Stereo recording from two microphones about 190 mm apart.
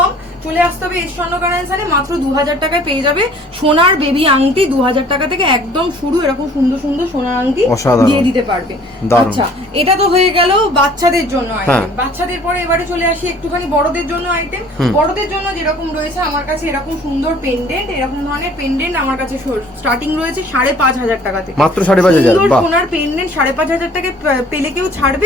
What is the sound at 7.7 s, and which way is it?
A woman's voice, 15° left (ahead or behind).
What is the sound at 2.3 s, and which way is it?
A woman's voice, 20° right (ahead or behind).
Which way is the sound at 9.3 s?
30° right (ahead or behind).